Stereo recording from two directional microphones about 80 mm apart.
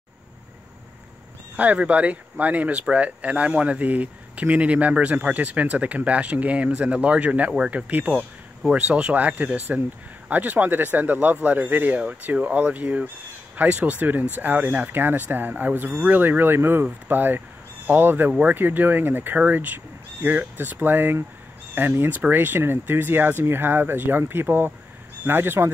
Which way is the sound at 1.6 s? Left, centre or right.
Centre.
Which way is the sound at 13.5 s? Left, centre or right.
Centre.